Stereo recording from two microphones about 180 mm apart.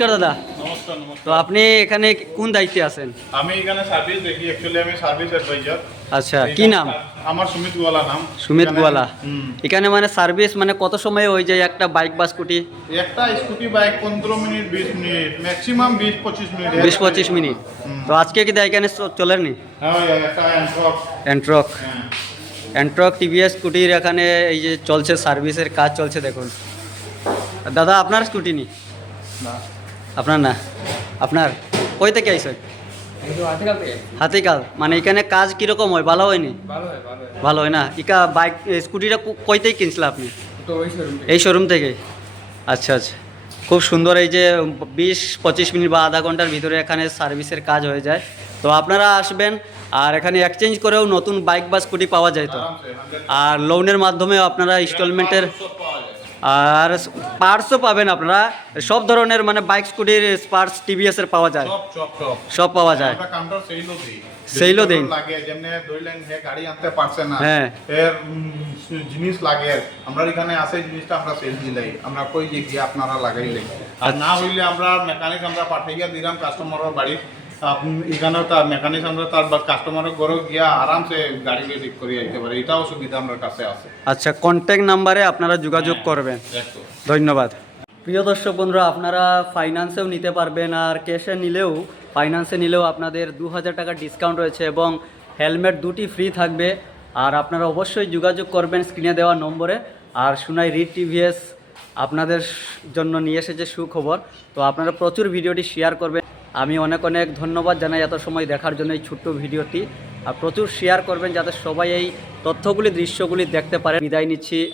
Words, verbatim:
দাদা নমস্কার নমস্কার। তো আপনি এখানে কোন দায়িত্বে আছেন? আমি এখানে সার্ভিস দেখি, অ্যাকচুয়ালি আমি সার্ভিস অ্যাডভাইজার। আচ্ছা, কি নাম? আমার সুমিত গোয়ালা নাম। সুমিত গোয়ালা। এখানে মানে সার্ভিস মানে কত সময় হয়ে যায় একটা বাইক বা স্কুটি? একটা স্কুটি বাইক পনেরো মিনিট বিশ মিনিট ম্যাক্সিমাম বিশ পঁচিশ মিনিট বিশ পঁচিশ মিনিট। তো আজকে কি এখানে চলেননি? হ্যাঁ, একটা এন্ট্রক এন্ট্রক এন্ট্রক টিভিএস স্কুটির এখানে এই যে চলছে, সার্ভিসের কাজ চলছে দেখুন। দাদা আপনার স্কুটি নি? না আপনার না। আপনার কই থেকে আইসেন? হাতিকাল। মানে এখানে কাজ কিরকম হয়? ভালো হয়নি? ভালো হয় না। ইকা বাইক স্কুটিটা কই থেকে কিনছিলেন আপনি? এই শোরুম থেকে। আচ্ছা আচ্ছা, খুব সুন্দর। এই যে বিশ পঁচিশ মিনিট বা আধা ঘন্টার ভিতরে এখানে সার্ভিসের কাজ হয়ে যায়। তো আপনারা আসবেন, আর এখানে এক্সচেঞ্জ করেও নতুন বাইক বা স্কুটি পাওয়া যায়। তো আর লোনের মাধ্যমেও আপনারা ইনস্টলমেন্টের আর পার্টসও পাবেন। আপনারা সব ধরনের মানে বাইক স্কুটির পার্টস টিভিএস এর পাওয়া যায়, সব পাওয়া যায়। সেইলো দেন লাগে যেমনে ধরলেন হে গাড়ি আনতে পারছে না, হ্যাঁ এর জিনিস লাগে আমরা এখানে আছে, জিনিসটা আমরা সেল দিলাই, আমরা কই যে কি আপনারা লাগাইলে। আর না হইলে আমরা মেকানিক আমরা পাঠাইয়া দিলাম কাস্টমারের বাড়ি। এখানে তার মেকানিক আমরা তার কাস্টমারের ঘরে গিয়া আরামসে গাড়িকে ঠিক করে যেতে পারে, এটাও সুবিধা আমার কাছে আছে। আচ্ছা, কন্ট্যাক্ট নাম্বারে আপনারা যোগাযোগ করবেন। ধন্যবাদ। প্রিয় দর্শক বন্ধুরা, আপনারা ফাইন্যান্সেও নিতে পারবেন, আর ক্যাশে নিলেও ফাইন্যান্সে নিলেও আপনাদের দু হাজার টাকা ডিসকাউন্ট রয়েছে এবং হেলমেট দুটি ফ্রি থাকবে। আর আপনারা অবশ্যই যোগাযোগ করবেন স্ক্রিনে দেওয়া নম্বরে। আর শুনাই রিড টিভিএস আপনাদের জন্য নিয়ে এসেছে সুখবর। তো আপনারা প্রচুর ভিডিওটি শেয়ার করবেন। আমি অনেক অনেক ধন্যবাদ জানাই এত সময় দেখার জন্য এই ছোট্ট ভিডিওটি। আর প্রচুর শেয়ার করবেন যাতে সবাই এই তথ্যগুলি দৃশ্যগুলি দেখতে পারে। বিদায় নিচ্ছি।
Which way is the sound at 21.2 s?
5° left (ahead or behind).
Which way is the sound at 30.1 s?
Centre (ahead or behind).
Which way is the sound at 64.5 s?
5° left (ahead or behind).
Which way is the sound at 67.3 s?
5° left (ahead or behind).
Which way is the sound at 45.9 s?
Centre (ahead or behind).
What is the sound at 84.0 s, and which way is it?
A man's voice, 5° left (ahead or behind).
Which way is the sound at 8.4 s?
Centre (ahead or behind).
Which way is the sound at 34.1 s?
5° right (ahead or behind).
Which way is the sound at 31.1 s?
15° right (ahead or behind).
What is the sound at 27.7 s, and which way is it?
A man's voice, 5° left (ahead or behind).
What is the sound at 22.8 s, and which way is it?
Speech, centre (ahead or behind).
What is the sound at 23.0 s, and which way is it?
A man's voice, centre (ahead or behind).